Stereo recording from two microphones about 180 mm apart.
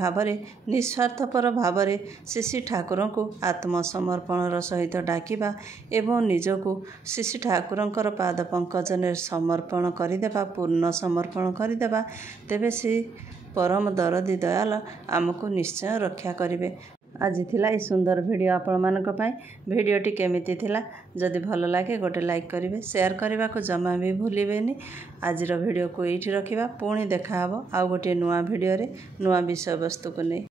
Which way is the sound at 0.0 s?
15° right (ahead or behind).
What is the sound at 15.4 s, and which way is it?
A woman's voice, 15° right (ahead or behind).